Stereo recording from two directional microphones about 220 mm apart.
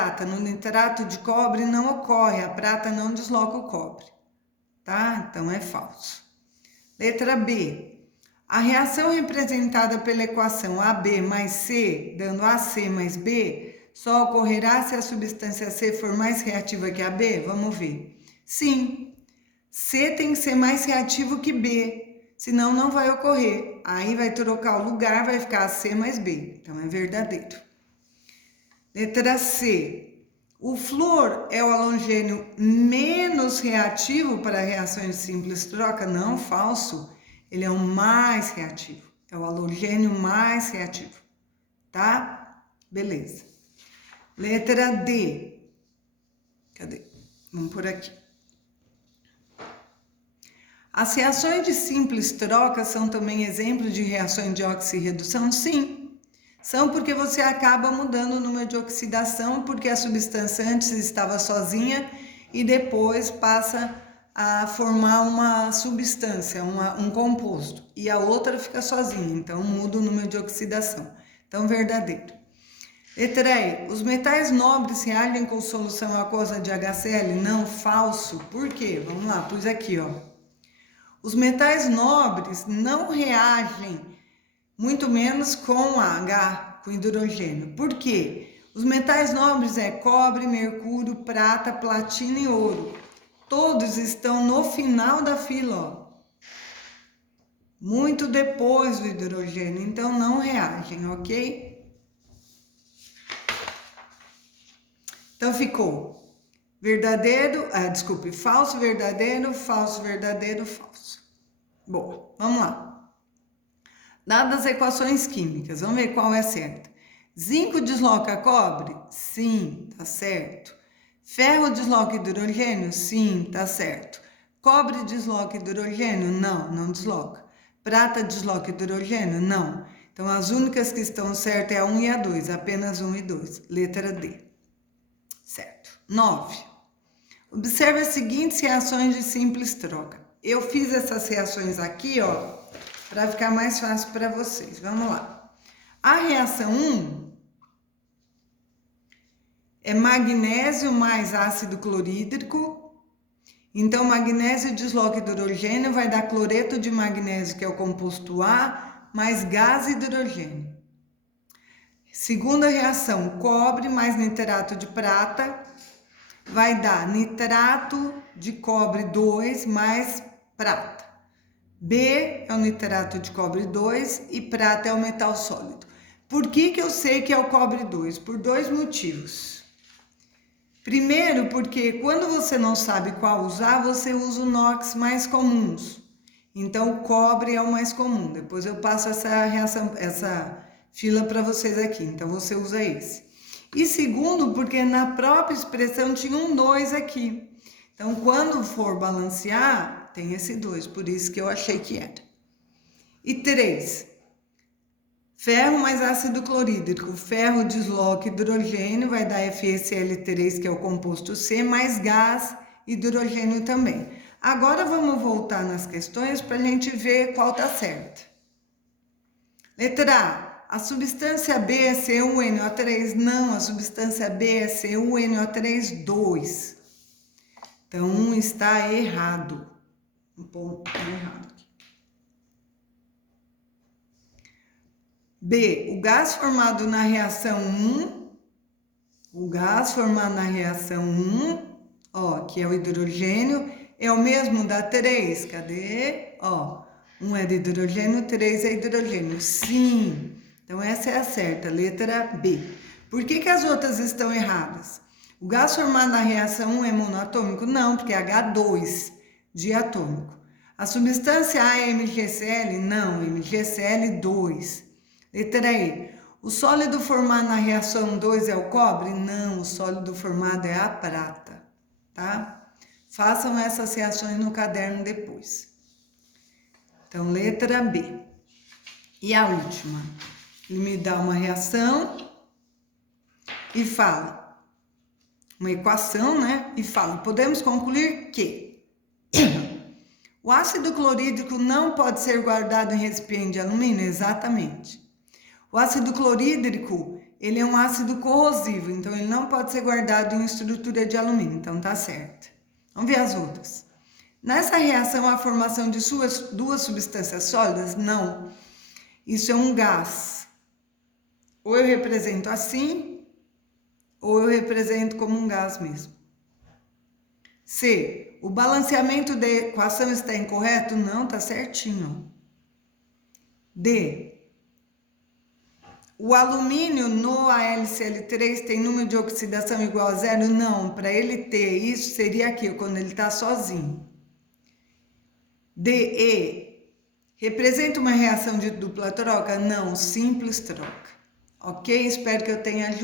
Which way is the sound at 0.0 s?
50° left (ahead or behind).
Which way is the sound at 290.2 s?
50° left (ahead or behind).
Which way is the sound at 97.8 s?
45° left (ahead or behind).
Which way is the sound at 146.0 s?
50° left (ahead or behind).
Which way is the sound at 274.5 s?
50° left (ahead or behind).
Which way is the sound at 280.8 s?
50° left (ahead or behind).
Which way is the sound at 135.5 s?
50° left (ahead or behind).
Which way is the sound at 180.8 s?
50° left (ahead or behind).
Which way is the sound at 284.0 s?
50° left (ahead or behind).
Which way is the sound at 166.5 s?
50° left (ahead or behind).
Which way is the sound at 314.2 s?
50° left (ahead or behind).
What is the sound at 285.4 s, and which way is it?
A man's voice, 50° left (ahead or behind).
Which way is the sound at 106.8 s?
50° left (ahead or behind).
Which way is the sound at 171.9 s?
50° left (ahead or behind).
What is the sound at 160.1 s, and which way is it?
A man's voice, 50° left (ahead or behind).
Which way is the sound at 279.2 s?
50° left (ahead or behind).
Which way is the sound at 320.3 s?
50° left (ahead or behind).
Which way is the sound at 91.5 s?
50° left (ahead or behind).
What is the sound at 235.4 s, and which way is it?
Speech, 50° left (ahead or behind).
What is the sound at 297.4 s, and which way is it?
A woman's voice, 50° left (ahead or behind).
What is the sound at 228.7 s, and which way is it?
A woman's voice, 50° left (ahead or behind).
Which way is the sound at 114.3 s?
50° left (ahead or behind).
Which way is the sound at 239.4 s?
50° left (ahead or behind).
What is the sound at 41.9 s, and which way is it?
A woman's voice, 50° left (ahead or behind).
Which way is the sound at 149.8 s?
50° left (ahead or behind).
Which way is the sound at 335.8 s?
50° left (ahead or behind).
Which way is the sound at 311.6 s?
55° left (ahead or behind).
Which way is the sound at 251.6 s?
50° left (ahead or behind).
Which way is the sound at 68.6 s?
50° left (ahead or behind).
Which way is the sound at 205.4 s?
50° left (ahead or behind).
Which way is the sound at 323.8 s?
50° left (ahead or behind).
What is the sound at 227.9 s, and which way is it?
Speech, 50° left (ahead or behind).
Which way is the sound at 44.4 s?
50° left (ahead or behind).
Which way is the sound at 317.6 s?
50° left (ahead or behind).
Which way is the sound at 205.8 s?
50° left (ahead or behind).